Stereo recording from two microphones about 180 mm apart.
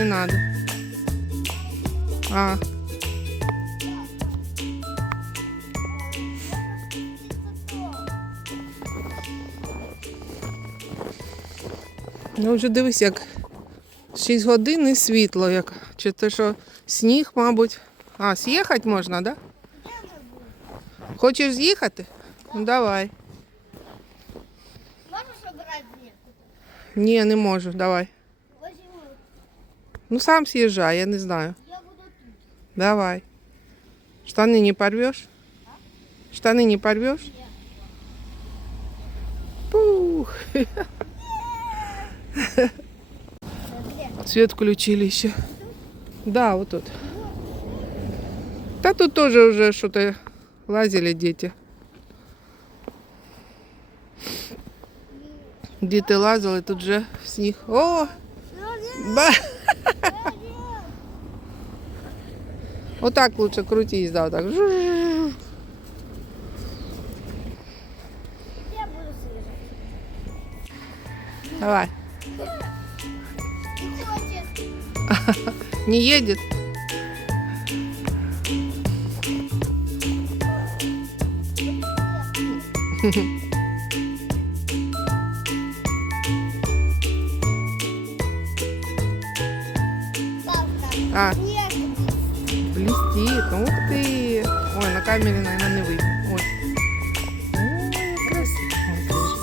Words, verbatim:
Не надо. А. Ну вже дивись, як шість годин і світло, як. Чи то що сніг, мабуть. А, з'їхати можна, так? Да? Хочеш з'їхати? Ну давай. Можеш обирати з'їхати? Ні, не можу, давай. Ну сам съезжай, я не знаю. Я буду тут. Давай. Штаны не порвешь? А? Штаны не порвешь? Нет. Пух. Свет включили еще. Да, вот тут. Да тут тоже уже что-то лазили дети. Дети лазили, тут же сніг. О! Ба! Вот так лучше крутись, да, вот так. Я буду съезжать. Давай. Не едет? А, блестит, ух ты. Ой, на камере, наверное, не видно. Ой.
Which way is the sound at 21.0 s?
Centre (ahead or behind).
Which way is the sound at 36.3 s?
10° left (ahead or behind).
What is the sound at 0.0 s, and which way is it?
Music, 5° left (ahead or behind).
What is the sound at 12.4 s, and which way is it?
Speech, 10° left (ahead or behind).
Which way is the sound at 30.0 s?
15° left (ahead or behind).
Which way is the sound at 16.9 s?
25° left (ahead or behind).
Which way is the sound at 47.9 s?
55° right (ahead or behind).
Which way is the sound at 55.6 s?
5° left (ahead or behind).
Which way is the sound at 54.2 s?
5° left (ahead or behind).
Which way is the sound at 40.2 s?
10° left (ahead or behind).